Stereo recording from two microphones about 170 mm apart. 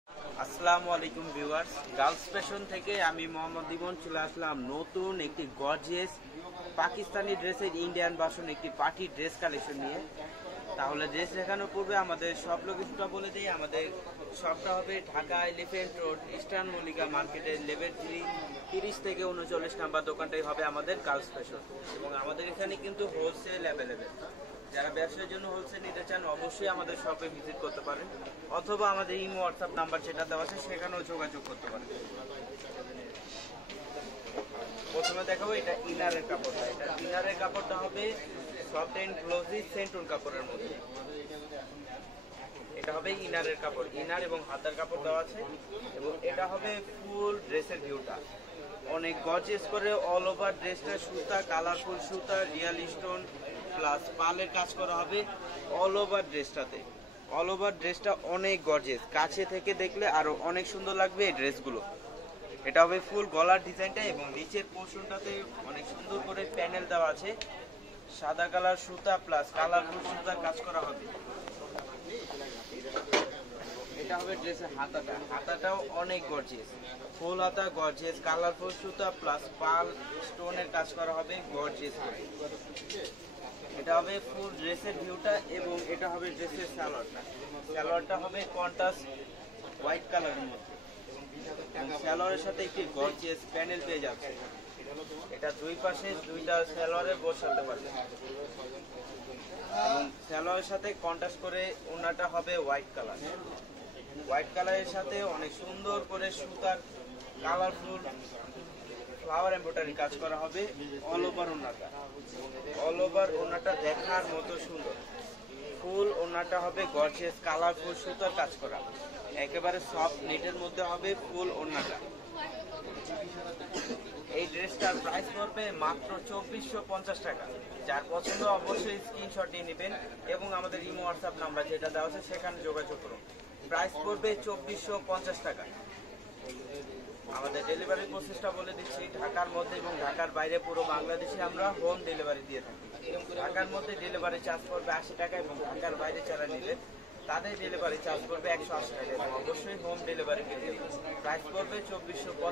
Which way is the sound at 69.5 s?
10° left (ahead or behind).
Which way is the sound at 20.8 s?
15° right (ahead or behind).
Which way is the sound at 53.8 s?
35° left (ahead or behind).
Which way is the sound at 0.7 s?
20° left (ahead or behind).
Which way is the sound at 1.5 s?
5° left (ahead or behind).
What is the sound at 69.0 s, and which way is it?
A man's voice, 20° left (ahead or behind).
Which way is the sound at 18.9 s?
20° left (ahead or behind).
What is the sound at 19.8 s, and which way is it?
Speech, 5° left (ahead or behind).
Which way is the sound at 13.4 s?
55° left (ahead or behind).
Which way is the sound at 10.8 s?
10° left (ahead or behind).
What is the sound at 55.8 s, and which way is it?
Speech, 15° left (ahead or behind).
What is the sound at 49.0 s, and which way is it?
Speech, 5° left (ahead or behind).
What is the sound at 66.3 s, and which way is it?
A man's voice, centre (ahead or behind).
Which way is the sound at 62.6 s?
10° left (ahead or behind).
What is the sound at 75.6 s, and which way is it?
A man's voice, 20° left (ahead or behind).